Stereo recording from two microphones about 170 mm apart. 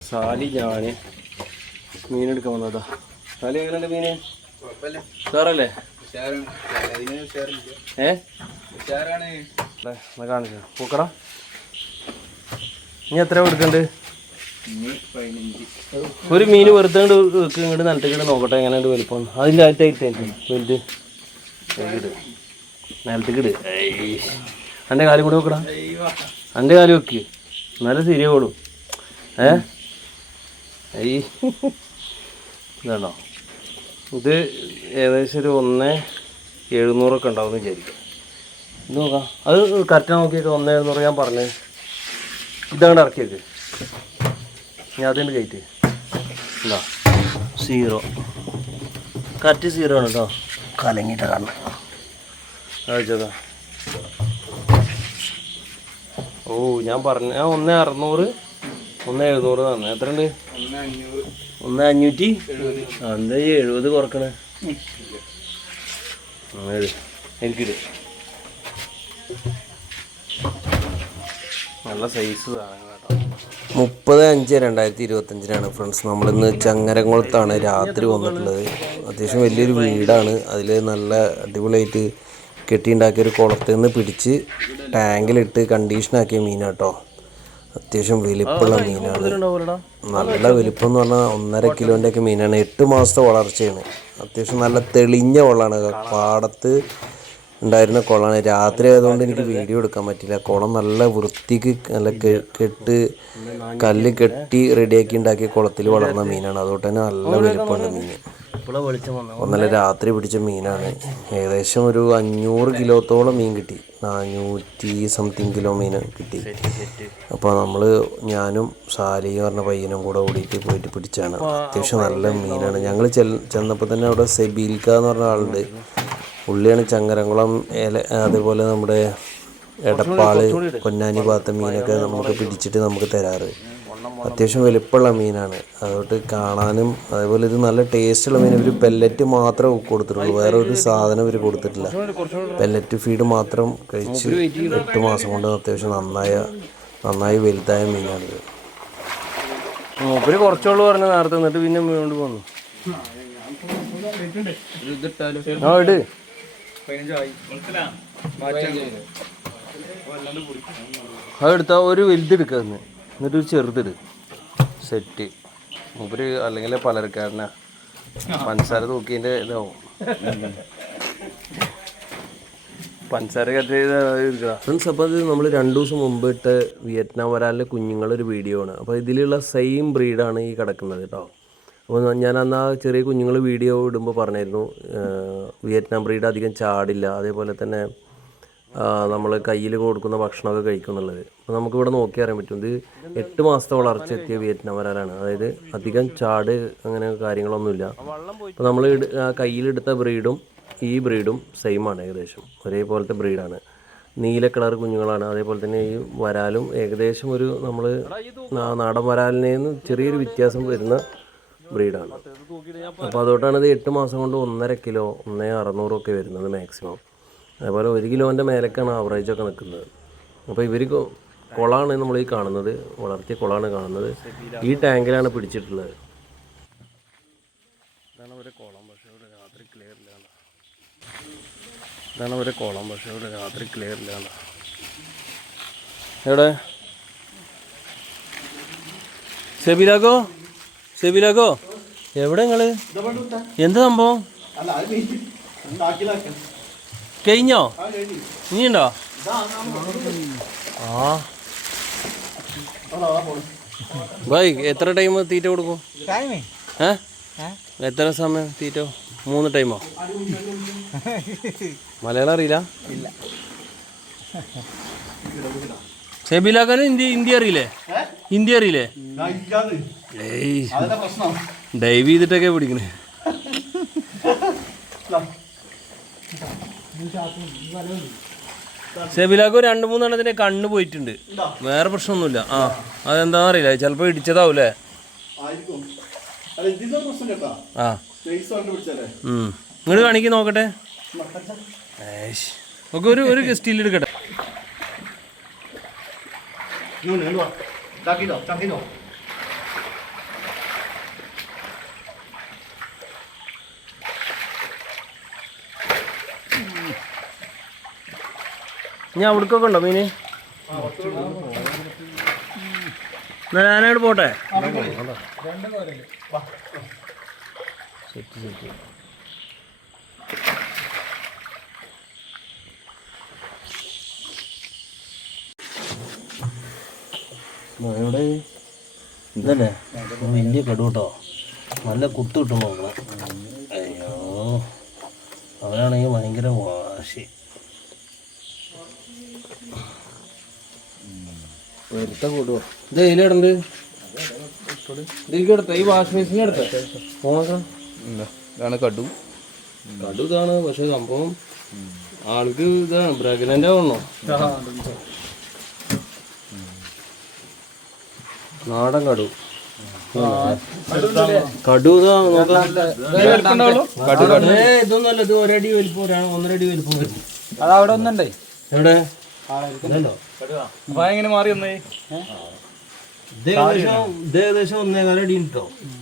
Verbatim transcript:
Sally ഞാൻ മീനെടുക്കാൻ വന്നതാ. Sally എങ്ങനെയുണ്ട് മീന്? സാറല്ലേ? ഏ കാണിച്ച പൂക്കട ഇനി എത്ര കൊടുക്കണ്ട്? ഒരു മീന് വെറുതെ ഇങ്ങോട്ട് നിലത്തേക്കിട്ട് നോക്കട്ടെ എങ്ങനെയുണ്ട് വലിപ്പം. അതിൻ്റെ അകത്തായിട്ട് വലുത് നിലത്തേക്കിട്. എൻ്റെ കാല് കൂടെ വെക്കടാ. എൻ്റെ കാല് വെക്ക് എന്നാലും ശരിയാവുള്ളൂ. ഏ ഐ ഇതാണോ? ഇത് ഏകദേശം ഒരു ഒന്ന് എഴുന്നൂറൊക്കെ ഉണ്ടാവും വിചാരിക്കും. ഇത് നോക്കാം. അത് കറക്റ്റ് നോക്കിയൊക്കെ ഒന്ന് എഴുന്നൂറ് ഞാൻ പറഞ്ഞത്. ഇതങ്ങോട്ട് ഇറക്കിയേക്ക്. ഞാൻ അതുകൊണ്ട് കയറ്റ് എന്താ സീറോ കറക്റ്റ് സീറോ ആണ് കേട്ടോ. കലങ്ങിയിട്ട കാരണം അയച്ചതാ. ഓ ഞാൻ പറഞ്ഞ ഞാൻ ഒന്ന് അറുന്നൂറ് ഒന്ന് എഴുന്നൂറ് തന്നെ. എത്ര ഉണ്ട്? ഒന്ന് അഞ്ഞൂറ്റി. എന്താ എഴുപത് കുറക്കണേ? എനിക്കിത് നല്ല സൈസ് സാധനങ്ങൾ കേട്ടോ. മുപ്പത് അഞ്ച് രണ്ടായിരത്തി ഇരുപത്തഞ്ചിനാണ് ഫ്രണ്ട്സ് നമ്മളിന്ന് ചങ്ങരംകുളത്താണ് രാത്രി വന്നിട്ടുള്ളത്. അത്യാവശ്യം വലിയൊരു വീടാണ്. അതിൽ നല്ല അടിപൊളിയായിട്ട് കെട്ടിയുണ്ടാക്കിയൊരു കുളത്തിൽ നിന്ന് പിടിച്ച് ടാങ്കിലിട്ട് കണ്ടീഷനാക്കിയ മീനാട്ടോ. അത്യാവശ്യം വലിപ്പമുള്ള മീനാണ്. നല്ല വലിപ്പം എന്ന് പറഞ്ഞാൽ ഒന്നര കിലോൻ്റെ ഒക്കെ മീനാണ്. എട്ട് മാസത്തെ വളർച്ചയാണ്. അത്യാവശ്യം നല്ല തെളിഞ്ഞ കുളമാണ്. പാടത്ത് ഉണ്ടായിരുന്ന കുളമാണ്. രാത്രി ആയതുകൊണ്ട് എനിക്ക് വീഡിയോ എടുക്കാൻ പറ്റില്ല. കുളം നല്ല വൃത്തിക്ക് നല്ല കെട്ട് കല്ല് കെട്ടി റെഡിയാക്കി ഉണ്ടാക്കിയ കുളത്തിൽ വളർന്ന മീനാണ്. അതുകൊണ്ട് തന്നെ നല്ല വലിപ്പമുണ്ട് മീൻ. ഒന്നല്ല രാത്രി പിടിച്ച മീനാണ്. ഏകദേശം ഒരു അഞ്ഞൂറ് കിലോത്തോളം മീൻ കിട്ടി. നാനൂറ്റി സംതിങ് കിലോ മീൻ കിട്ടി. അപ്പോൾ നമ്മൾ ഞാനും സാലി പറഞ്ഞ പയ്യനും കൂടെ ഓടിയിട്ട് പോയിട്ട് പിടിച്ചാണ്. അത്യാവശ്യം നല്ല മീനാണ്. ഞങ്ങൾ ചെന്നപ്പോൾ തന്നെ അവിടെ സെബീൽക്ക എന്ന് പറഞ്ഞ ആളുണ്ട്. പുള്ളിയാണ് ചങ്ങരംകുളം ഏല അതേപോലെ നമ്മുടെ എടപ്പാള് പൊന്നാനി ഭാഗത്തെ മീനൊക്കെ നമുക്ക് പിടിച്ചിട്ട് നമുക്ക് തരാറ്. അത്യാവശ്യം വലിപ്പമുള്ള മീനാണ്. അതുകൊണ്ട് കാണാനും അതേപോലെ ഇത് നല്ല ടേസ്റ്റുള്ള മീൻ. ഇവർ പെല്ലറ്റ് മാത്രമേ കൊടുത്തിട്ടുള്ളൂ. വേറെ ഒരു സാധനം ഇവർ കൊടുത്തിട്ടില്ല. പെല്ലറ്റ് ഫീഡ് മാത്രം കഴിച്ച് എട്ട് മാസം കൊണ്ട് അത്യാവശ്യം നന്നായ നന്നായി വലുതായ മീനാണിത്. മൂപ്പര് കുറച്ചുള്ളൂ പറഞ്ഞു നേരത്തെ. എന്നിട്ട് പിന്നെ മീനോണ്ട് പോന്നു. ആ ഇട് അതെടുത്താ ഒരു വലുതെടുക്കാന്ന്. എന്നിട്ട് ഒരു ചെറുതിട് സെറ്റ്. മൂപ്പര് അല്ലെങ്കിൽ പലർക്കാരനാ പഞ്ചസാര തൂക്കിൻ്റെ ഇതാവും. പഞ്ചസാര ഫ്രണ്ട്സ്. അപ്പോൾ അത് നമ്മൾ രണ്ടു ദിവസം മുമ്പ് ഇട്ട് വിയറ്റ്നാം വരാലിലെ കുഞ്ഞുങ്ങളൊരു വീഡിയോ ആണ്. അപ്പോൾ ഇതിലുള്ള സെയിം ബ്രീഡാണ് ഈ കിടക്കുന്നത് കേട്ടോ. അപ്പോൾ ഞാൻ അന്ന് ആ ചെറിയ കുഞ്ഞുങ്ങൾ വീഡിയോ ഇടുമ്പോൾ പറഞ്ഞായിരുന്നു വിയറ്റ്നാം ബ്രീഡ് അധികം ചാടില്ല. അതേപോലെ തന്നെ നമ്മൾ കയ്യിൽ കൊടുക്കുന്ന ഭക്ഷണമൊക്കെ കഴിക്കും എന്നുള്ളത്. അപ്പോൾ നമുക്കിവിടെ നോക്കി അറിയാൻ പറ്റും. ഇത് എട്ട് മാസത്തെ വളർച്ച എത്തിയ വിയറ്റ്നാം വരാലാണ്. അതായത് അധികം ചാട് അങ്ങനെ കാര്യങ്ങളൊന്നുമില്ല. അപ്പോൾ നമ്മൾ കയ്യിലെടുത്ത ബ്രീഡും ഈ ബ്രീഡും സെയിമാണ്, ഏകദേശം ഒരേപോലത്തെ ബ്രീഡാണ്. നീല കളർ കുഞ്ഞുങ്ങളാണ്. അതേപോലെ തന്നെ ഈ വരാലും ഏകദേശം ഒരു നമ്മൾ നാടൻ വരാലിനേന്ന് ചെറിയൊരു വ്യത്യാസം വരുന്ന ബ്രീഡാണ്. അപ്പോൾ അതുകൊണ്ടാണ് ഇത് എട്ട് മാസം കൊണ്ട് ഒന്നര കിലോ ഒന്നേ അറുന്നൂറൊക്കെ വരുന്നത് മാക്സിമം. അതേപോലെ ഒരു കിലോൻ്റെ മേലേക്കാണ് ആവറേജൊക്കെ നിൽക്കുന്നത്. അപ്പോൾ ഇവർ കുളമാണ് നമ്മൾ ഈ കാണുന്നത്, വളർത്തിയ കുളമാണ് കാണുന്നത്. ഈ ടാങ്കിലാണ് പിടിച്ചിട്ടുള്ളത്. ഇതാണ് ഒരു കുളം, പക്ഷേ ഇവിടെ രാത്രി ക്ലിയർ ഇല്ലാണ്. ഇതാണ് ഒരു കുളം, പക്ഷേ ഇവിടെ രാത്രി ക്ലിയർ ഇല്ലാണ്. എവിടെ സെബിലാക്കോ സെബിലാക്കോ എവിടെ നിങ്ങൾ? എന്താ സംഭവം? കഴിഞ്ഞോ? ഇനിയുണ്ടോ? ആ ഭായ് എത്ര ടൈം തീറ്റ കൊടുക്കും? ഏ എത്ര സമയം തീറ്റ? മൂന്ന് ടൈമോ? മലയാളം അറിയില്ല? സെബിലാക്കാനും ഹിന്ദി ഹിന്ദി അറിയില്ലേ? ഹിന്ദി അറിയില്ലേ? ഏയ് ഡൈവ് ചെയ്തിട്ടൊക്കെ പിടിക്കണേ. സെബിലാക്ക് രണ്ട് മൂന്നെണ്ണത്തിന്റെ കണ്ണ് പോയിട്ടുണ്ട്, വേറെ പ്രശ്നമൊന്നുമില്ല. ആ അതെന്താണെന്ന് അറിയില്ല, ചിലപ്പോ ഇടിച്ചതാവൂലേ? ആ നിങ്ങൾ കാണിക്ക് നോക്കട്ടെ. ഒക്കെ ഒരു ഒരു സ്റ്റീൽ എടുക്കട്ടെ. ഞാൻ അവിടേക്കൊക്കെ ഉണ്ടോ മീന്? ഞാനായിട്ട് പോട്ടെ. സെറ്റ് സെറ്റ് ഇവിടെ ഇതല്ലേ വലിയ കടു കേട്ടോ, നല്ല കുത്തു കിട്ടും നോക്കണം. അയ്യോ അവരാണെങ്കിൽ ഭയങ്കര വാശി. വെറുത്ത കൂടുവോ? ഇത് ഇതിലിടണ്ട്, ഇതിലേക്ക് എടുത്ത ഈ വാഷ് മെഷീൻ എടുത്ത നോക്കണം. ഇതാണ് കടു, കടു ഇതാണ്. പക്ഷെ സംഭവം ആൾക്ക് ഇതാണ് പ്രഗ്നന്റ് ആവണോ? നാടൻ കടു കടു ഇതൊന്നുമല്ല, ഇത് ഒരടി വലിപ്പം, ഒന്നര അടി വലിപ്പം വരും. അത് അവിടെ ഒന്നുണ്ടേ. എവിടെ മാറി വന്നേ? ഇത് ഏകദേശം ഒന്നേകാലടി ഉണ്ടോ?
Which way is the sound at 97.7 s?
5° right (ahead or behind).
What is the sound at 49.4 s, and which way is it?
Speech, 5° left (ahead or behind).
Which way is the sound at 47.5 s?
Centre (ahead or behind).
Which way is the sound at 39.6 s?
5° left (ahead or behind).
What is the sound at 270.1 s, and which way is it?
Speech, centre (ahead or behind).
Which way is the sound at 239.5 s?
10° left (ahead or behind).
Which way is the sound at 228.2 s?
Centre (ahead or behind).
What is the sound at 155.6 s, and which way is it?
Speech, 15° left (ahead or behind).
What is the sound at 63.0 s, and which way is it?
Speech, 10° left (ahead or behind).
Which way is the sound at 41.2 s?
5° left (ahead or behind).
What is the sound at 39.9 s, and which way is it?
Speech, 20° left (ahead or behind).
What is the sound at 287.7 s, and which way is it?
Speech, 5° left (ahead or behind).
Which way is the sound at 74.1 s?
Centre (ahead or behind).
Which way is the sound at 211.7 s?
15° right (ahead or behind).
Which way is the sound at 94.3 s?
Centre (ahead or behind).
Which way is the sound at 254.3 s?
5° right (ahead or behind).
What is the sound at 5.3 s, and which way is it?
Speech, 15° right (ahead or behind).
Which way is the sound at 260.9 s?
15° left (ahead or behind).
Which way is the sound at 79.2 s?
Centre (ahead or behind).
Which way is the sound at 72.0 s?
15° left (ahead or behind).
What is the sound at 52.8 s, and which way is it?
Speech, 10° left (ahead or behind).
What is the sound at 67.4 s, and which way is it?
Speech, 10° left (ahead or behind).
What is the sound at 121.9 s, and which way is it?
Speech, 15° left (ahead or behind).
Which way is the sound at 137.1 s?
15° left (ahead or behind).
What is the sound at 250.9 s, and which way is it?
Speech, 15° right (ahead or behind).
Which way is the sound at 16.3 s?
Centre (ahead or behind).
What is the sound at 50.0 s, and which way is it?
Speech, 10° right (ahead or behind).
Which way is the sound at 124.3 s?
Centre (ahead or behind).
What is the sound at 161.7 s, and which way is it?
Speech, 30° left (ahead or behind).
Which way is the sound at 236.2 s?
20° left (ahead or behind).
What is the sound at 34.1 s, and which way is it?
Speech, 10° right (ahead or behind).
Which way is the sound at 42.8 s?
20° left (ahead or behind).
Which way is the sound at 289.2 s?
Centre (ahead or behind).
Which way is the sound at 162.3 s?
15° left (ahead or behind).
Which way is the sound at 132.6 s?
Centre (ahead or behind).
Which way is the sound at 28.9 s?
10° left (ahead or behind).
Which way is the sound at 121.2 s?
15° left (ahead or behind).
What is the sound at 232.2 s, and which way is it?
Speech, 5° left (ahead or behind).